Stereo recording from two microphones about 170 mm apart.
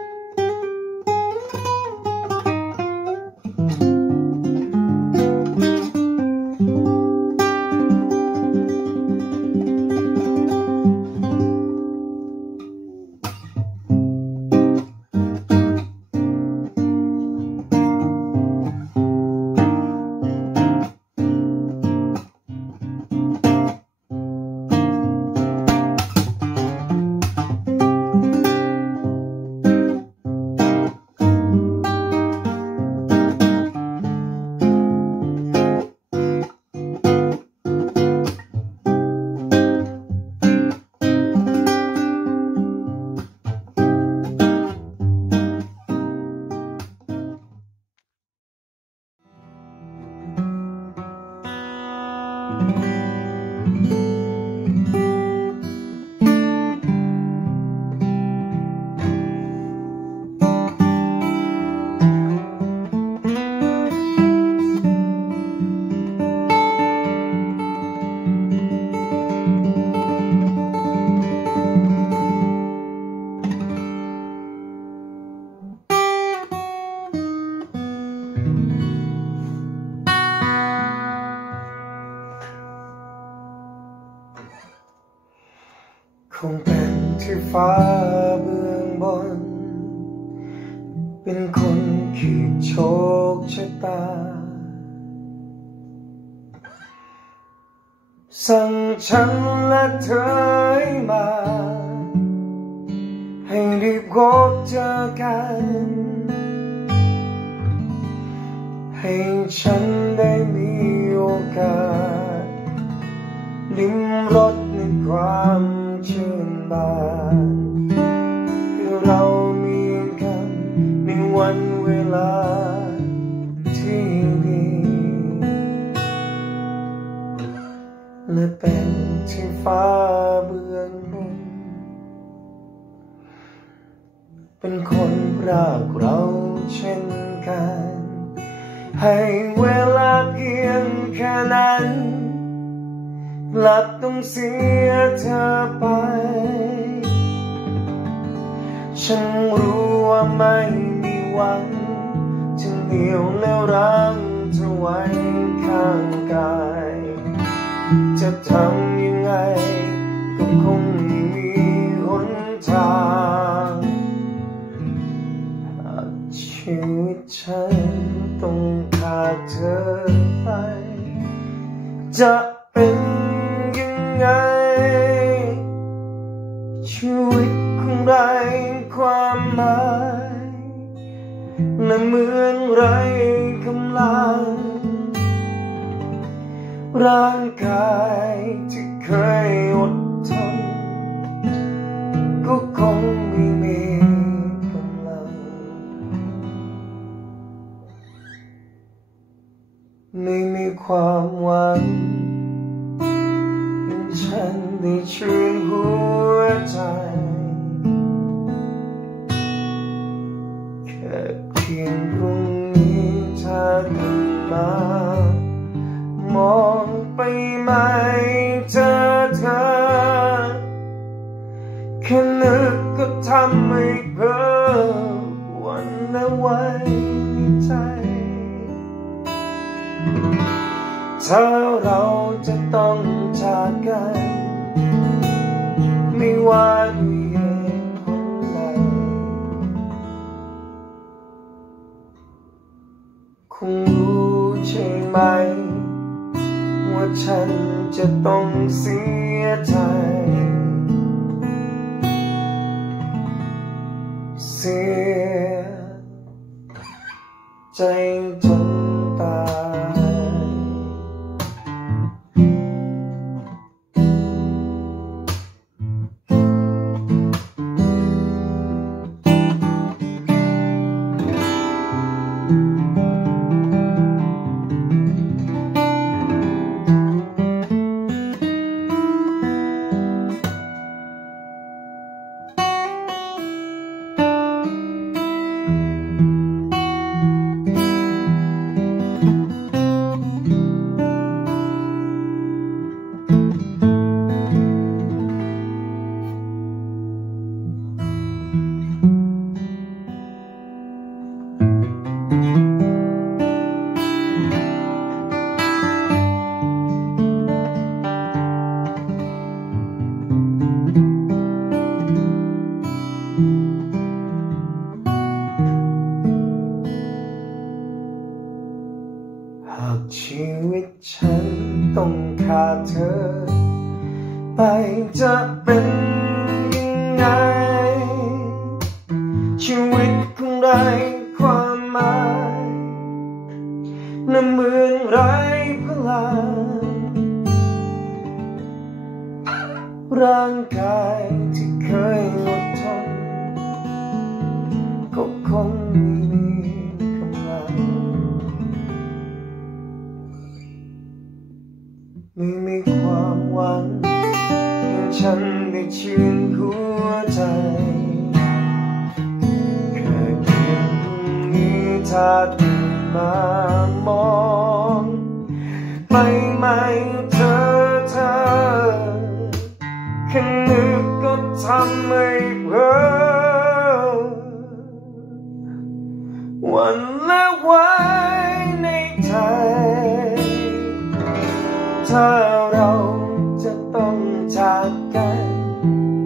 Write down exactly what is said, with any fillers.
คงเป็นที่ฟ้าเบื้องบนเป็นคนขีดโชคชะตาสั่งฉันและเธอให้มาให้รีบพบเจอกันให้ฉันได้มีโอกาสลิ้มรสในความชื่นบานให้เรามีกันในวันเวลาที่ดีและเป็นที่ฟ้าเบื้องบนเป็นคนรักเราเช่นกันให้เวลาเพียงแค่นั้นหลับต้องเสียเธอไปฉันรู้ว่าไม่มีหวังจะเหนียวแล้วรั้งเธอไว้ข้างกายจะทำยังไงก็คงไม่มีหนทางหากชีวิตฉันต้องขาดเธอไปจะเป็นยังไงชีวิตคงไร้ความหมายและเหมือนไร้กำลังร่างกายที่เคยอดทนก็คงไม่มีกำลัง ไม่มีความหวังเห็นฉันได้ชื่นหัวใจแค่เพียงพรุ่งนี้เธอตื่นมามองไปไม่เจอเธอแค่นึกก็ทำให้เพ้อวันละไว้ในใจถ้าเราจะต้องจากกันไม่ว่าด้วยเหตุผลใดคงรู้ใช่ไหมว่าฉันจะต้องเสียใจเสียใจจนตายชีวิตฉันต้องขาดเธอไปจะเป็นยังไงชีวิตคงไร้ความหมายน่าเหมือนไร้พลังร่างกายที่เคยอดทนก็คงไม่มีกำลังไม่มีความหวังยังฉันได้ชื่นหัวใจแค่เพียงพรุ่งนี้ถ้าตื่นมามองไม่ไม่เจอเธอแค่นึกก็ทำให้เพ้อวันและไว้ในใจถ้าเราจะต้องจากกัน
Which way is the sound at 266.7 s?
15° right (ahead or behind).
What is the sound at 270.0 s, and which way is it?
Guitar, 65° right (ahead or behind).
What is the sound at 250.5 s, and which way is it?
Guitar, 25° right (ahead or behind).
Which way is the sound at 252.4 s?
45° right (ahead or behind).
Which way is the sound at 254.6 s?
10° left (ahead or behind).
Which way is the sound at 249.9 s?
10° right (ahead or behind).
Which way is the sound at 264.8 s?
15° right (ahead or behind).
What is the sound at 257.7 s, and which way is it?
Music, 10° right (ahead or behind).